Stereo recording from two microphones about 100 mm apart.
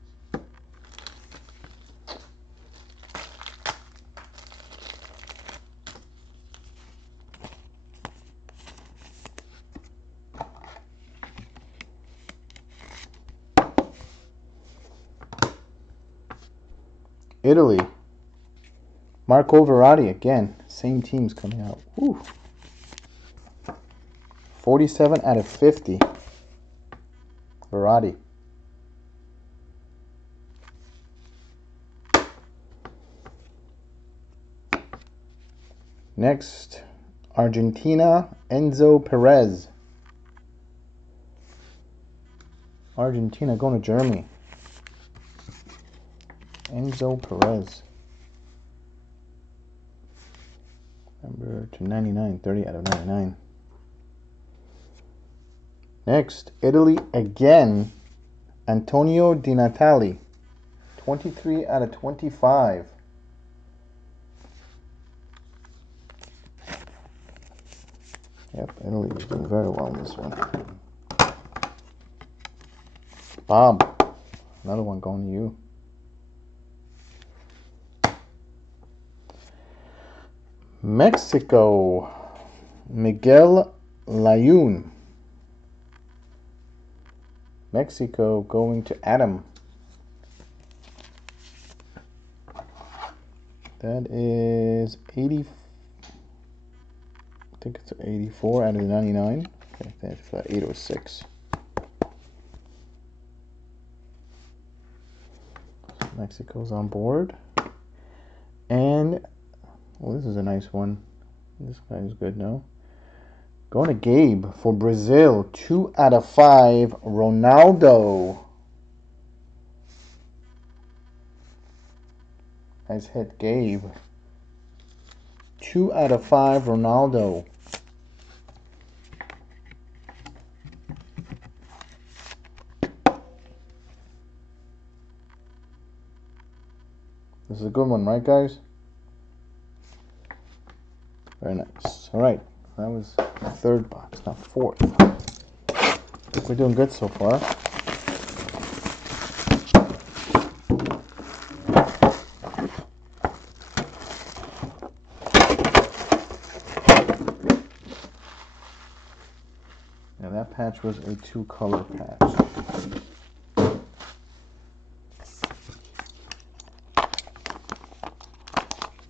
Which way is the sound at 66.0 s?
25° right (ahead or behind).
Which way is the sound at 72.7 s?
20° left (ahead or behind).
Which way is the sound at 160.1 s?
30° right (ahead or behind).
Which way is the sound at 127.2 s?
10° right (ahead or behind).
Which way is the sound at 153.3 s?
30° left (ahead or behind).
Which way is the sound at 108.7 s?
10° left (ahead or behind).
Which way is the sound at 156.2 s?
30° left (ahead or behind).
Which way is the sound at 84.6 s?
Centre (ahead or behind).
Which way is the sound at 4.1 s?
45° right (ahead or behind).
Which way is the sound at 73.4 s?
Centre (ahead or behind).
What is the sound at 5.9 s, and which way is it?
Typewriter, 55° right (ahead or behind).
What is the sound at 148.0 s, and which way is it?
Run, 15° left (ahead or behind).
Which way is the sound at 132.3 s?
20° left (ahead or behind).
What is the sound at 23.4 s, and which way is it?
Chopping, 30° left (ahead or behind).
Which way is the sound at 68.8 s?
Centre (ahead or behind).